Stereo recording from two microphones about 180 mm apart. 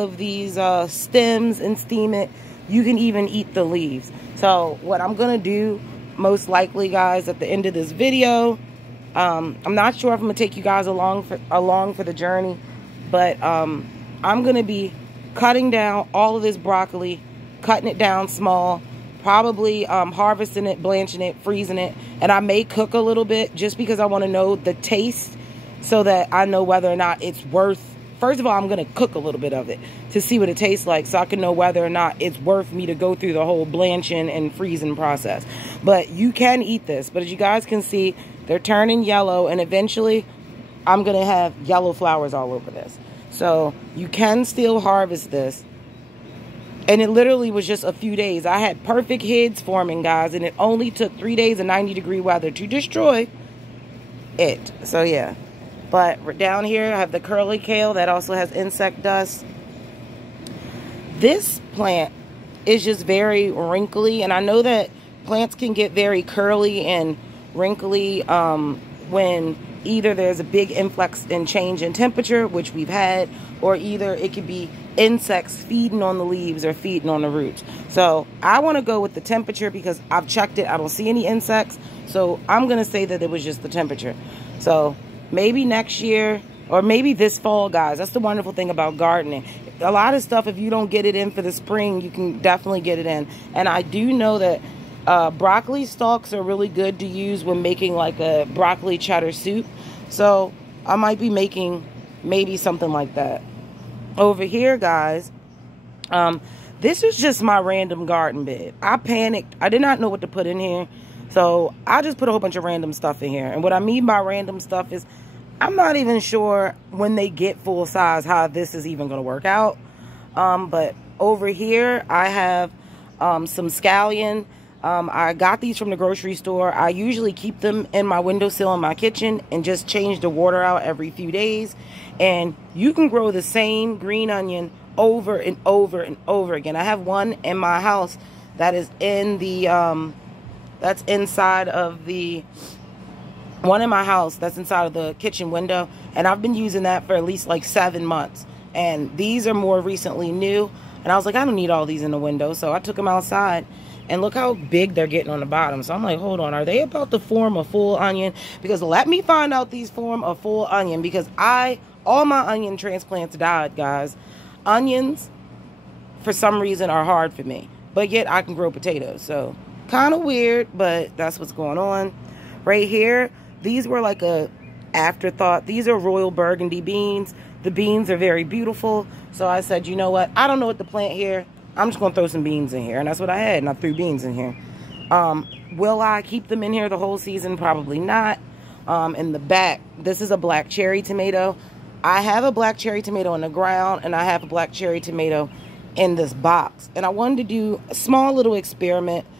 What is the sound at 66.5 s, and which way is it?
Speech, centre (ahead or behind).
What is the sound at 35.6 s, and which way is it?
A man's voice, 15° right (ahead or behind).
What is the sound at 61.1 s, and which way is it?
A woman's voice, 5° right (ahead or behind).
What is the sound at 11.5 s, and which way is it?
Speech, 20° right (ahead or behind).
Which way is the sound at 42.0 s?
15° left (ahead or behind).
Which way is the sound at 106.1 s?
5° right (ahead or behind).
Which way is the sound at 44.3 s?
Centre (ahead or behind).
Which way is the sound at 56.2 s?
Centre (ahead or behind).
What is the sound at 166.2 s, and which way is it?
Speech, 5° right (ahead or behind).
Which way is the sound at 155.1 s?
5° left (ahead or behind).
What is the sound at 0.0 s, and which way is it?
Speech, 5° right (ahead or behind).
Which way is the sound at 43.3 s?
10° right (ahead or behind).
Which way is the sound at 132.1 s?
10° right (ahead or behind).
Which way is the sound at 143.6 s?
Centre (ahead or behind).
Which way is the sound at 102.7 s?
10° left (ahead or behind).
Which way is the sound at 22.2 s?
Centre (ahead or behind).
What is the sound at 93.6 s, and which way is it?
Speech, 5° right (ahead or behind).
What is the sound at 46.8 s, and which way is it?
Speech, 5° right (ahead or behind).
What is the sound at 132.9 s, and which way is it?
Speech, 5° right (ahead or behind).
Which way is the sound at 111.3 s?
10° right (ahead or behind).